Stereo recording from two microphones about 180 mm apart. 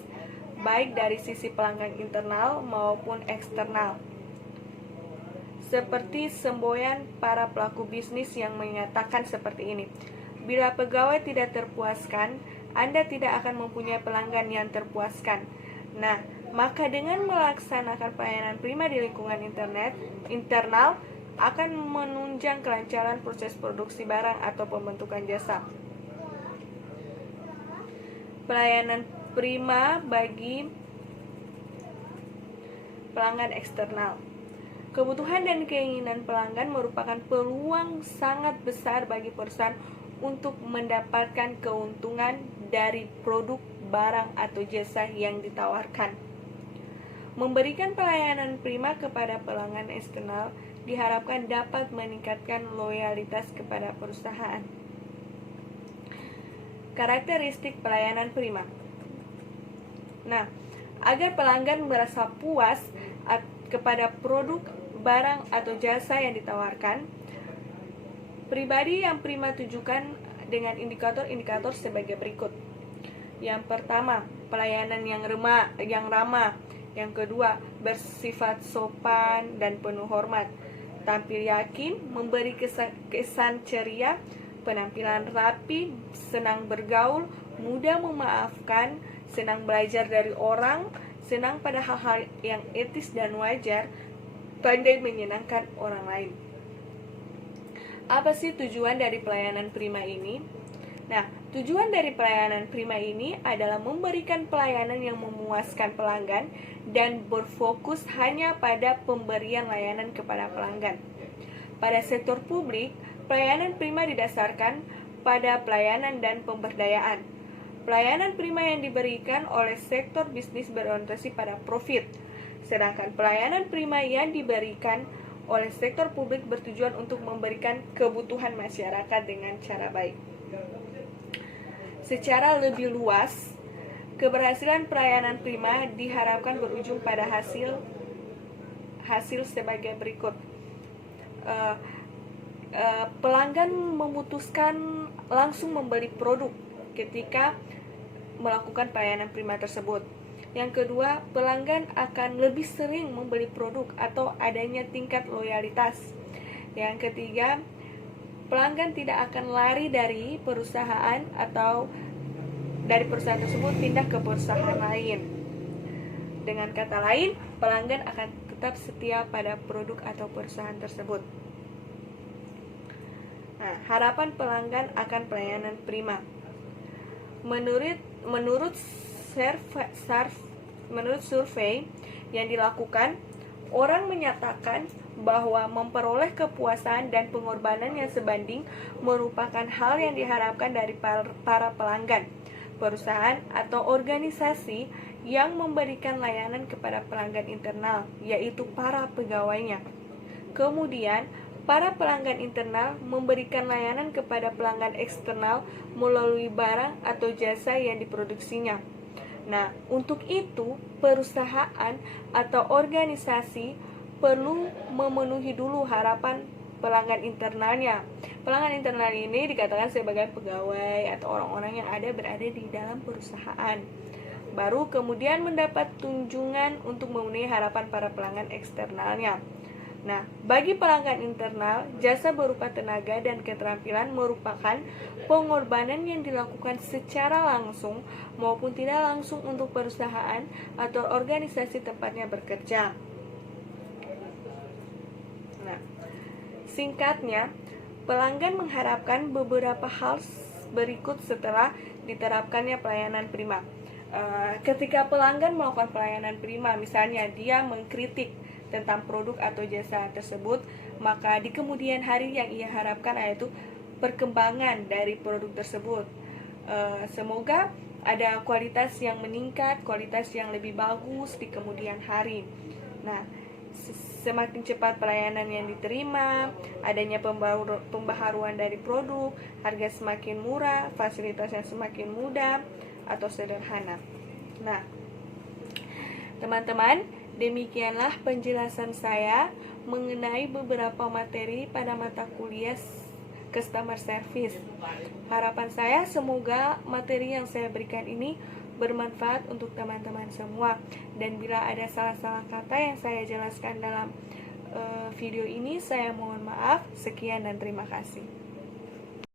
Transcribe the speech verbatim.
baik dari sisi pelanggan internal maupun eksternal, seperti semboyan para pelaku bisnis yang menyatakan seperti ini. Bila pegawai tidak terpuaskan, Anda tidak akan mempunyai pelanggan yang terpuaskan. Nah, maka dengan melaksanakan pelayanan prima di lingkungan internet internal akan menunjang kelancaran proses produksi barang atau pembentukan jasa. Pelayanan prima bagi pelanggan eksternal. Kebutuhan dan keinginan pelanggan merupakan peluang sangat besar bagi perusahaan untuk mendapatkan keuntungan dari produk, barang, atau jasa yang ditawarkan. Memberikan pelayanan prima kepada pelanggan eksternal diharapkan dapat meningkatkan loyalitas kepada perusahaan. Karakteristik pelayanan prima. Nah, agar pelanggan merasa puas kepada produk, barang, atau jasa yang ditawarkan, pribadi yang prima tujukan dengan indikator-indikator sebagai berikut. Yang pertama, pelayanan yang remah, yang ramah. Yang kedua, bersifat sopan dan penuh hormat. Tampil yakin, memberi kesan, kesan ceria, penampilan rapi, senang bergaul, mudah memaafkan, senang belajar dari orang, senang pada hal-hal yang etis dan wajar, pandai menyenangkan orang lain. Apa sih tujuan dari pelayanan prima ini? Nah, tujuan dari pelayanan prima ini adalah memberikan pelayanan yang memuaskan pelanggan dan berfokus hanya pada pemberian layanan kepada pelanggan. Pada sektor publik, pelayanan prima didasarkan pada pelayanan dan pemberdayaan. Pelayanan prima yang diberikan oleh sektor bisnis berorientasi pada profit, sedangkan pelayanan prima yang diberikan oleh sektor publik bertujuan untuk memberikan kebutuhan masyarakat dengan cara baik. Secara lebih luas, keberhasilan pelayanan prima diharapkan berujung pada hasil hasil sebagai berikut. Uh, uh, pelanggan memutuskan langsung membeli produk ketika melakukan pelayanan prima tersebut. Yang kedua, pelanggan akan lebih sering membeli produk atau adanya tingkat loyalitas. Yang ketiga, pelanggan tidak akan lari dari perusahaan atau dari perusahaan tersebut pindah ke perusahaan lain. Dengan kata lain, pelanggan akan tetap setia pada produk atau perusahaan tersebut. Nah, harapan pelanggan akan pelayanan prima. Menurut menurut survei, menurut survei yang dilakukan, orang menyatakan bahwa memperoleh kepuasan dan pengorbanan yang sebanding merupakan hal yang diharapkan dari para pelanggan. Perusahaan atau organisasi yang memberikan layanan kepada pelanggan internal, yaitu para pegawainya. Kemudian, para pelanggan internal memberikan layanan kepada pelanggan eksternal melalui barang atau jasa yang diproduksinya. Nah, untuk itu, perusahaan atau organisasi perlu memenuhi dulu harapan pelanggan internalnya. Pelanggan internal ini dikatakan sebagai pegawai atau orang-orang yang ada berada di dalam perusahaan. Baru kemudian mendapat tunjangan untuk memenuhi harapan para pelanggan eksternalnya. Nah, bagi pelanggan internal, jasa berupa tenaga dan keterampilan merupakan pengorbanan yang dilakukan secara langsung maupun tidak langsung untuk perusahaan atau organisasi tempatnya bekerja. Nah, singkatnya, pelanggan mengharapkan beberapa hal berikut setelah diterapkannya pelayanan prima. Uh, ketika pelanggan melakukan pelayanan prima, misalnya dia mengkritik tentang produk atau jasa tersebut, maka di kemudian hari yang ia harapkan yaitu perkembangan dari produk tersebut. Uh, semoga ada kualitas yang meningkat, kualitas yang lebih bagus di kemudian hari. Nah, semakin cepat pelayanan yang diterima, adanya pembaharuan dari produk, harga semakin murah, fasilitasnya semakin mudah atau sederhana. Nah, teman-teman, demikianlah penjelasan saya mengenai beberapa materi pada mata kuliah Customer Service. Harapan saya semoga materi yang saya berikan ini bermanfaat untuk teman-teman semua. Dan bila ada salah-salah kata yang saya jelaskan dalam uh, video ini, saya mohon maaf. Sekian dan terima kasih.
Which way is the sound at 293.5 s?
35° right (ahead or behind).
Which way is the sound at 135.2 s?
45° right (ahead or behind).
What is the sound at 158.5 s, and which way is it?
A woman's voice, 30° right (ahead or behind).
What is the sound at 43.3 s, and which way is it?
A woman's voice, 30° right (ahead or behind).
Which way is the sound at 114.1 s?
35° right (ahead or behind).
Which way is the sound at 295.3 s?
35° right (ahead or behind).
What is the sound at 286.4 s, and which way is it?
Speech, 30° right (ahead or behind).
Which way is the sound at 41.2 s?
35° right (ahead or behind).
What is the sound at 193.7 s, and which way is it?
A woman's voice, 30° right (ahead or behind).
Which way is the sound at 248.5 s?
30° right (ahead or behind).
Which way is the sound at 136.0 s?
35° right (ahead or behind).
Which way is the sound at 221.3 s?
35° right (ahead or behind).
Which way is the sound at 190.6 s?
35° right (ahead or behind).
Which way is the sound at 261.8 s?
35° right (ahead or behind).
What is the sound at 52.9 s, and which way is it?
A woman's voice, 45° right (ahead or behind).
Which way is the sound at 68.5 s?
30° right (ahead or behind).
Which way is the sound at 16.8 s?
30° right (ahead or behind).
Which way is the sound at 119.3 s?
35° right (ahead or behind).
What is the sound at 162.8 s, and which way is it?
A woman's voice, 35° right (ahead or behind).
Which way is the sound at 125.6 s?
30° right (ahead or behind).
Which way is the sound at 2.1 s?
30° right (ahead or behind).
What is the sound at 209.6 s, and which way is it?
A woman's voice, 30° right (ahead or behind).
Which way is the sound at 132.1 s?
35° right (ahead or behind).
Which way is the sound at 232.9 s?
40° right (ahead or behind).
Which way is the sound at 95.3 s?
30° right (ahead or behind).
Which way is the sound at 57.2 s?
45° right (ahead or behind).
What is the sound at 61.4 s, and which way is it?
A woman's voice, 30° right (ahead or behind).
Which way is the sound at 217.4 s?
30° right (ahead or behind).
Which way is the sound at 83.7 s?
40° right (ahead or behind).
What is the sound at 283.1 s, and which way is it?
A woman's voice, 35° right (ahead or behind).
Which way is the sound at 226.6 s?
30° right (ahead or behind).